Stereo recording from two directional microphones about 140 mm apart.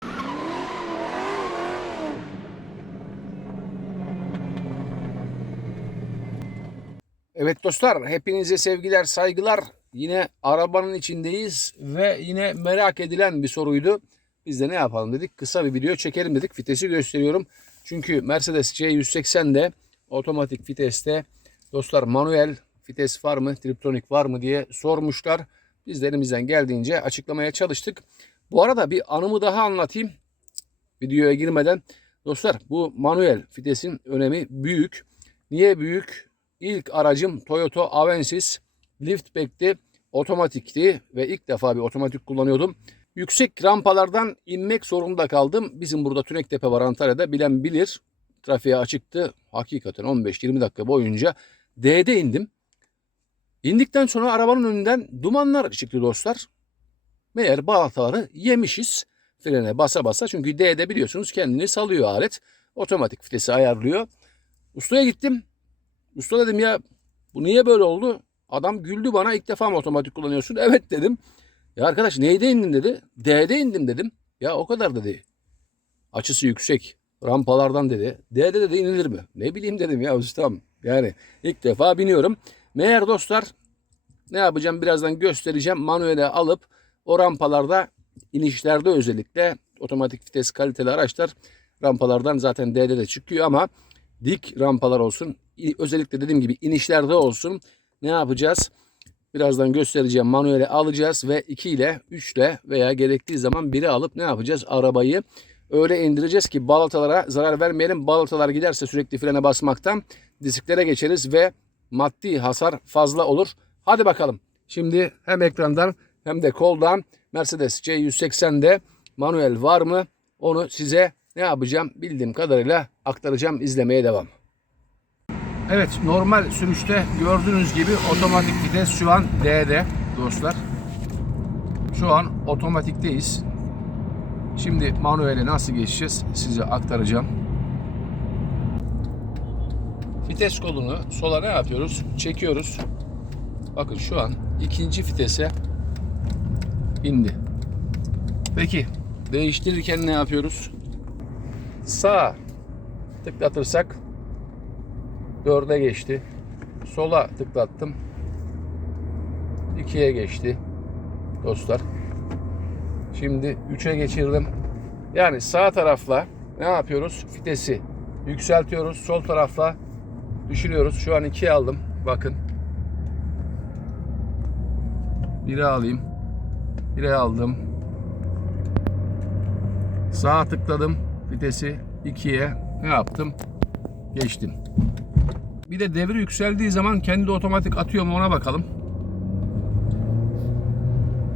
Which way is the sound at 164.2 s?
5° left (ahead or behind).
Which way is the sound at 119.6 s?
35° left (ahead or behind).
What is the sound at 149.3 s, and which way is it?
Speech, 40° left (ahead or behind).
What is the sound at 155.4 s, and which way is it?
Speech, 5° left (ahead or behind).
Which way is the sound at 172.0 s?
10° right (ahead or behind).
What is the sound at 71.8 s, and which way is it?
Speech, 40° left (ahead or behind).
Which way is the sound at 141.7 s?
50° left (ahead or behind).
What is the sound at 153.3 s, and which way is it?
Speech, 5° left (ahead or behind).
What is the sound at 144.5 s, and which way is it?
Speech, 45° left (ahead or behind).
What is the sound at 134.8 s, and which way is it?
Speech, 10° left (ahead or behind).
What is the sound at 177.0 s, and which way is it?
Speech, 10° right (ahead or behind).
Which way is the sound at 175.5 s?
10° right (ahead or behind).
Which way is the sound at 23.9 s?
15° left (ahead or behind).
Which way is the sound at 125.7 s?
10° left (ahead or behind).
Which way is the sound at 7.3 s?
25° left (ahead or behind).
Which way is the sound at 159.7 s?
Centre (ahead or behind).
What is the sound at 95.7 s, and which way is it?
Speech, 35° left (ahead or behind).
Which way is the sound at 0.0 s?
Centre (ahead or behind).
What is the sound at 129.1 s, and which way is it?
Speech, 10° left (ahead or behind).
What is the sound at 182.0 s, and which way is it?
Speech, 5° right (ahead or behind).